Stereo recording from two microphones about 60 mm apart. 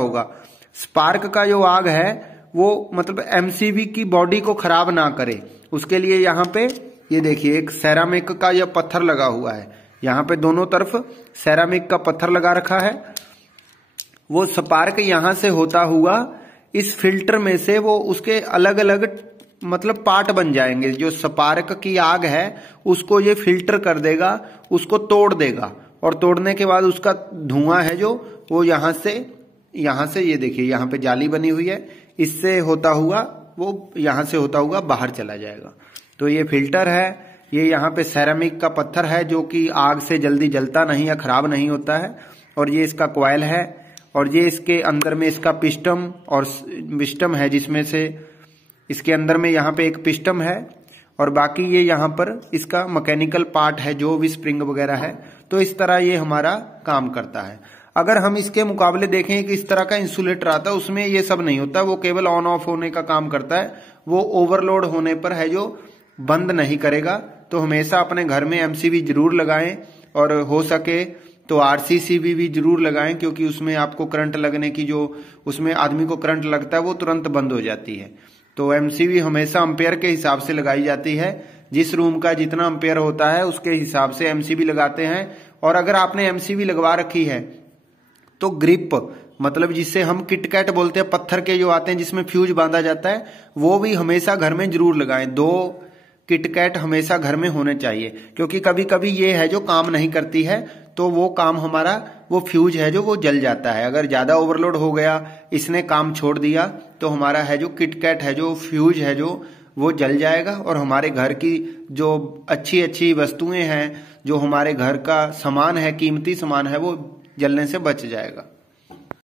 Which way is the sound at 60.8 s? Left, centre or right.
Left.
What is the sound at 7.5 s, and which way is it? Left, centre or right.
A man's voice, left.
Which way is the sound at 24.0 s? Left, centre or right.
Left.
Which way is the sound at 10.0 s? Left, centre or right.
Left.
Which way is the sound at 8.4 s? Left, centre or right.
Centre.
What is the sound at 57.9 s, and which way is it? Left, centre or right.
A man's voice, left.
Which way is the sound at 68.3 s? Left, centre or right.
Centre.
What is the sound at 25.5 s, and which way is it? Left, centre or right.
Speech, left.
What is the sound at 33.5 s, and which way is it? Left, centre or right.
A woman's voice, centre.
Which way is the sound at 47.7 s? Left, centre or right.
Left.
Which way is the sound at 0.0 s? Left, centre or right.
Left.